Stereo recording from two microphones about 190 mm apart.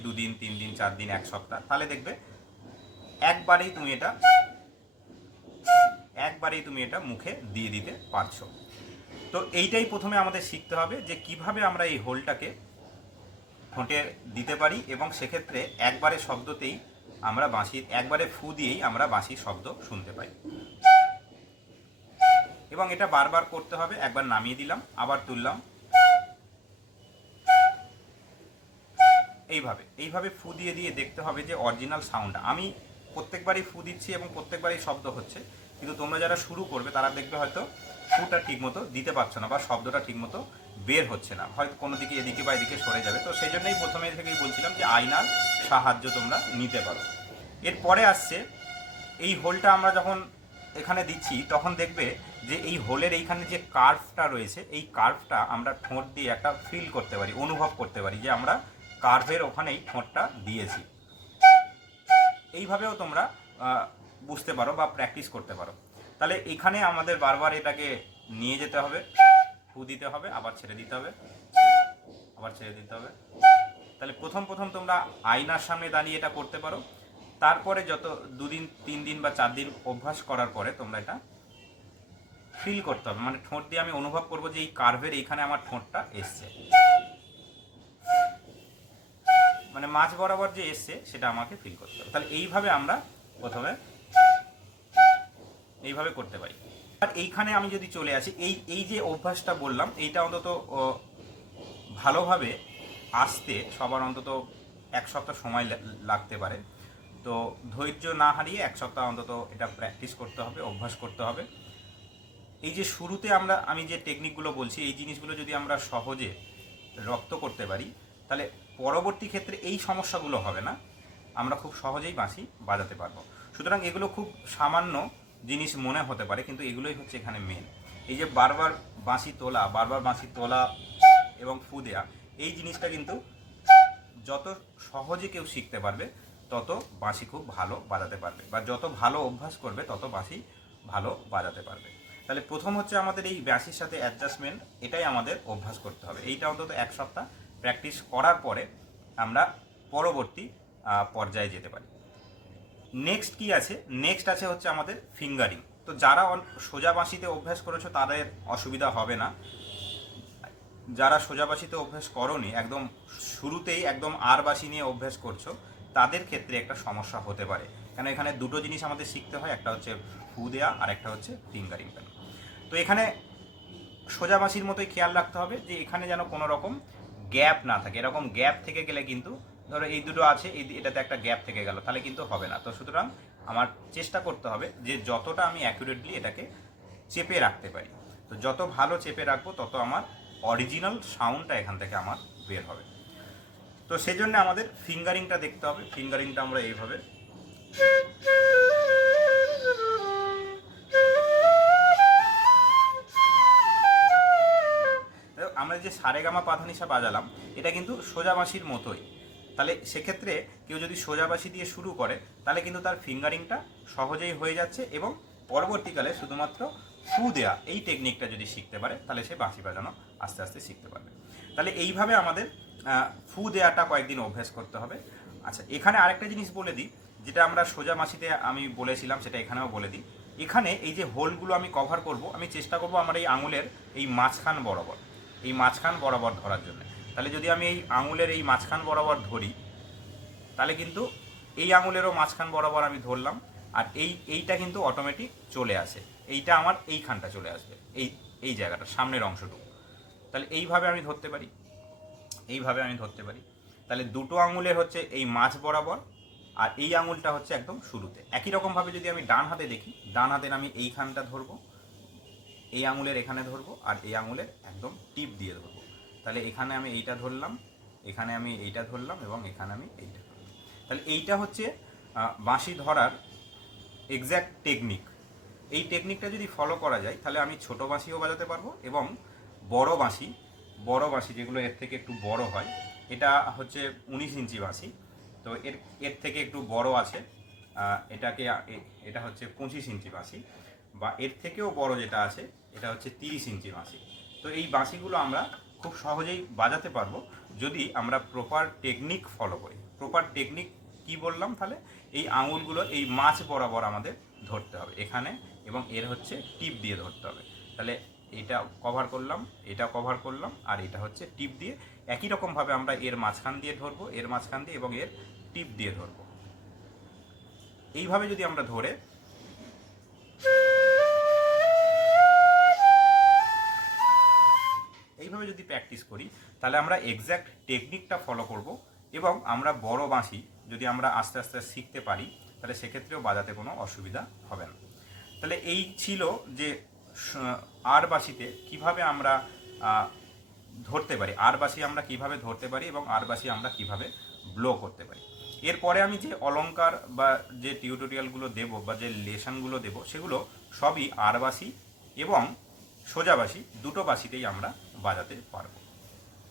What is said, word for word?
দুদিন তিন দিন চার দিন এক সপ্তাহ, তাহলে দেখবে একবারেই তুমি এটা একবারেই তুমি এটা মুখে দিয়ে দিতে পারছো। তো এইটাই প্রথমে আমাদের শিখতে হবে যে কিভাবে আমরা এই হোলটাকে ঠোঁটে দিতে পারি, এবং সেক্ষেত্রে একবারে শব্দতেই আমরা বাঁশির একবারে ফু দিয়েই আমরা বাঁশির শব্দ শুনতে পাই। এবং এটা বারবার করতে হবে। একবার নামিয়ে দিলাম, আবার তুললাম, এইভাবে এইভাবে ফু দিয়ে দিয়ে দেখতে হবে যে অরিজিনাল সাউন্ড। আমি প্রত্যেকবারই ফু দিচ্ছি এবং প্রত্যেকবারই শব্দ হচ্ছে, কিন্তু তোমরা যারা শুরু করবে তারা দেখবে হয়তো ফুটা ঠিকমতো দিতে পারছো না বা শব্দটা ঠিকমতো বের হচ্ছে না, হয়তো কোনো দিকে এদিকে বা এদিকে সরে যাবে। তো সেই জন্যই প্রথমে থেকেই বলছিলাম যে আয়নার সাহায্য তোমরা নিতে পারো। এরপরে আসছে এই হোলটা আমরা যখন এখানে দিচ্ছি তখন দেখবে যে এই হোলের এইখানে যে কার্ভটা রয়েছে, এই কার্ভটা আমরা ঠোঁট দিয়ে একটা ফিল করতে পারি, অনুভব করতে পারি যে আমরা কার্ভের ওখানেই ঠোঁটটা দিয়েছি। এইভাবেও তোমরা বুঝতে পারো বা প্র্যাকটিস করতে পারো। তাহলে এখানে আমাদের বারবার এটাকে নিয়ে যেতে হবে, ফু দিতে হবে, আবার ছেড়ে দিতে হবে, আবার ছেড়ে দিতে হবে। তাহলে প্রথম প্রথম তোমরা আয়নার সামনে দাঁড়িয়ে এটা করতে পারো। তারপরে যত দুদিন তিন দিন বা চার দিন অভ্যাস করার পরে তোমরা এটা ফিল করতে হবে, মানে ঠোঁট দিয়ে আমি অনুভব করবো যে এই কার্ভের এইখানে আমার ঠোঁটটা এসছে, মানে মাঝ বরাবর যে এসছে সেটা আমাকে ফিল করতে হবে। তাহলে এইভাবে আমরা প্রথমে এইভাবে করতে পারি। আর এইখানে আমি যদি চলে আসি, এই এই যে অভ্যাসটা বললাম এইটা অন্তত ভালোভাবে আসতে সবার অন্তত এক সপ্তাহ সময় লাগতে পারে। তো ধৈর্য না হারিয়ে এক সপ্তাহ অন্তত এটা প্র্যাকটিস করতে হবে, অভ্যাস করতে হবে। এই যে শুরুতে আমরা আমি যে টেকনিকগুলো বলছি এই জিনিসগুলো যদি আমরা সহজে রপ্ত করতে পারি তাহলে পরবর্তী ক্ষেত্রে এই সমস্যাগুলো হবে না, আমরা খুব সহজেই বাঁশি বাজাতে পারবো। সুতরাং এগুলো খুব সামান্য জিনিস মনে হতে পারে, কিন্তু এগুলোই হচ্ছে এখানে মেন। এই যে বারবার বাঁশি তোলা, বারবার বাঁশি তোলা এবং ফু দেয়া, এই জিনিসটা কিন্তু যত সহজে কেউ শিখতে পারবে তত বাঁশি খুব ভালো বাজাতে পারবে, বা যত ভালো অভ্যাস করবে তত বাঁশি ভালো বাজাতে পারবে। তাহলে প্রথম হচ্ছে আমাদের এই বাঁশির সাথে অ্যাডজাস্টমেন্ট, এটাই আমাদের অভ্যাস করতে হবে। এইটা অন্তত এক সপ্তাহ প্র্যাকটিস করার পরে আমরা পরবর্তী পর্যায়ে যেতে পারি। নেক্সট কি আছে? নেক্সট আছে হচ্ছে আমাদের ফিঙ্গারিং। তো যারা সোজা বাঁশিতে অভ্যাস করেছো তাদের অসুবিধা হবে না, যারা সোজা বাঁশিতে অভ্যাস করোনি, একদম শুরুতেই একদম আর বাঁশি নিয়ে অভ্যাস করছো, তাদের ক্ষেত্রে একটা সমস্যা হতে পারে। কেন এখানে দুটো জিনিস আমাদের শিখতে হয়, একটা হচ্ছে ফু দেয়া আর একটা হচ্ছে ফিঙ্গারিং প্যান। তো এখানে সোজা বাঁশির মতোই খেয়াল রাখতে হবে যে এখানে যেন কোনো রকম গ্যাপ না থাকে। এরকম গ্যাপ থেকে গেলে কিন্তু ধরো এই দুটো আছে, এই এটাতে একটা গ্যাপ থেকে গেল, তাহলে কিন্তু হবে না। তো সুতরাং আমার চেষ্টা করতে হবে যে যতটা আমি অ্যাকুরেটলি এটাকে চেপে রাখতে পারি। তো যত ভালো চেপে রাখবো তত আমার অরিজিনাল সাউন্ডটা এখান থেকে আমার বের হবে। তো সেই জন্য আমাদের ফিঙ্গারিংটা দেখতে হবে। ফিঙ্গারিংটা আমরা এইভাবে আমরা যে সারেগামা পাধানিসা বাজালাম এটা কিন্তু সোজা বাঁশির মতোই। তাহলে সেক্ষেত্রে কেউ যদি সোজা বাঁশি দিয়ে শুরু করে তাহলে কিন্তু তার ফিঙ্গারিংটা সহজেই হয়ে যাচ্ছে এবং পরবর্তীকালে শুধুমাত্র ফু দেয়া এই টেকনিকটা যদি শিখতে পারে তাহলে সে বাঁশি বাজানো আস্তে আস্তে শিখতে পারবে। তাহলে এইভাবে আমাদের ফু দেয়াটা কয়েকদিন অভ্যাস করতে হবে। আচ্ছা, এখানে আরেকটা জিনিস বলে দিই, যেটা আমরা সোজা বাঁশিতে আমি বলেছিলাম সেটা এখানেও বলে দিই। এখানে এই যে হোলগুলো আমি কভার করব, আমি চেষ্টা করব আমার এই আঙুলের এই মাঝখান বরাবর এই মাঝখান বরাবর ধরার জন্য। তাহলে যদি আমি এই আঙুলের এই মাঝখান বরাবর ধরি তাহলে কিন্তু এই আঙুলেরও মাঝখান বরাবর আমি ধরলাম, আর এই এইটা কিন্তু অটোমেটিক চলে আসে, এইটা আমার এইখানটা চলে আসবে, এই এই জায়গাটা সামনের অংশটুকু। তাহলে এইভাবে আমি ধরতে পারি, এইভাবে আমি ধরতে পারি। তাহলে দুটো আঙুলের হচ্ছে এই মাঝ বরাবর, আর এই আঙুলটা হচ্ছে একদম শুরুতে। একই রকমভাবে যদি আমি ডান হাতে দেখি, ডান হাতের আমি এইখানটা ধরবো, এই আঙুলের এখানে ধরবো, আর এই আঙুলের একদম টিপ দিয়ে ধরবো। তাহলে এখানে আমি এইটা ধরলাম, এখানে আমি এইটা ধরলাম এবং এখানে আমি এইটা ধরলাম। তাহলে এইটা হচ্ছে বাঁশি ধরার এক্স্যাক্ট টেকনিক। এই টেকনিকটা যদি ফলো করা যায় তাহলে আমি ছোটো বাঁশিও বাজাতে পারবো এবং বড় বাঁশি বড় বাঁশি যেগুলো এর থেকে একটু বড় হয়, এটা হচ্ছে উনিশ ইঞ্চি বাঁশি, তো এর এর থেকে একটু বড় আছে, এটাকে এটা হচ্ছে পঁচিশ ইঞ্চি বাঁশি, বা এর থেকেও বড় যেটা আছে এটা হচ্ছে তিরিশ ইঞ্চি বাঁশি। তো এই বাঁশিগুলো আমরা খুব সহজেই বাজাতে পারবো যদি আমরা প্রপার টেকনিক ফলো করি। প্রপার টেকনিক কি বললাম, তাহলে এই আঙুলগুলো এই মাঝ বরাবর আমাদের ধরতে হবে এখানে, এবং এর হচ্ছে টিপ দিয়ে ধরতে হবে। তাহলে এটা কভার করলাম, এটা কভার করলাম, আর এটা হচ্ছে টিপ দিয়ে। একই রকমভাবে আমরা এর মাঝখান দিয়ে ধরবো, এর মাঝখান দিয়ে এবং এর টিপ দিয়ে ধরবো। এইভাবে যদি আমরা ধরে এইভাবে যদি প্র্যাকটিস করি তাহলে আমরা এক্স্যাক্ট টেকনিকটা ফলো করব, এবং আমরা বড় বাঁশি যদি আমরা আস্তে আস্তে শিখতে পারি তাহলে সেক্ষেত্রেও বাজাতে কোনো অসুবিধা হবে না। তাহলে এই ছিল যে আর বাঁশিতে কিভাবে আমরা ধরতে পারি, আর বাঁশি আমরা কিভাবে ধরতে পারি এবং আর বাঁশি আমরা কিভাবে ব্লো করতে পারি। এরপরে আমি যে অলংকার বা যে টিউটোরিয়ালগুলো দেব বা যে লেসনগুলো দেব সেগুলো সবই আর বাঁশি এবং সোজা বাঁশি দুটো বাঁশিতেই আমরা বাজাতে পারবো।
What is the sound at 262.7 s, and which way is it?
Speech, 20° left (ahead or behind).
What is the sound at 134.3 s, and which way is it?
A man's voice, 10° left (ahead or behind).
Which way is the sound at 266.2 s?
20° left (ahead or behind).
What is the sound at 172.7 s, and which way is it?
A man's voice, 10° left (ahead or behind).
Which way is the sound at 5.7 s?
10° left (ahead or behind).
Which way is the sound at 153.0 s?
10° left (ahead or behind).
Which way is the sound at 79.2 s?
10° left (ahead or behind).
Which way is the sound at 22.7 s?
10° left (ahead or behind).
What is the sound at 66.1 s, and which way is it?
Speech, 10° left (ahead or behind).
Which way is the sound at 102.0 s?
10° left (ahead or behind).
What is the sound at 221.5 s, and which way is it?
Speech, 10° left (ahead or behind).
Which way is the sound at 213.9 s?
10° left (ahead or behind).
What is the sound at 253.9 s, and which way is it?
A man's voice, 5° left (ahead or behind).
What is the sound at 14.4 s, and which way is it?
A man's voice, 10° left (ahead or behind).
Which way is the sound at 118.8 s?
10° left (ahead or behind).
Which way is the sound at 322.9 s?
Centre (ahead or behind).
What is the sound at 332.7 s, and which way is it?
Speech, 15° left (ahead or behind).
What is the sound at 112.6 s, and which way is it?
Speech, 10° left (ahead or behind).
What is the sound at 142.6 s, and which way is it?
Speech, 10° left (ahead or behind).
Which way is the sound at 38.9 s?
10° left (ahead or behind).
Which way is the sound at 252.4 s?
Centre (ahead or behind).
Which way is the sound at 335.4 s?
10° left (ahead or behind).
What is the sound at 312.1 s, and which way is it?
Speech, 10° left (ahead or behind).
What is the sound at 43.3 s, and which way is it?
A man's voice, 10° left (ahead or behind).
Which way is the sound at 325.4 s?
15° left (ahead or behind).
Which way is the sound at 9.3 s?
10° left (ahead or behind).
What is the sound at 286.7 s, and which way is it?
Speech, 10° left (ahead or behind).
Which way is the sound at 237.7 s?
10° left (ahead or behind).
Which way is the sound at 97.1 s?
10° left (ahead or behind).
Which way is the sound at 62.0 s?
15° left (ahead or behind).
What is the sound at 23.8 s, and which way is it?
A man's voice, 10° left (ahead or behind).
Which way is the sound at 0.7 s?
10° left (ahead or behind).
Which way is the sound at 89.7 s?
15° left (ahead or behind).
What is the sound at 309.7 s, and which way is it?
Speech, 5° left (ahead or behind).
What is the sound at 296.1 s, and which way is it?
A man's voice, 5° left (ahead or behind).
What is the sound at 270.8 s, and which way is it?
Speech, 15° left (ahead or behind).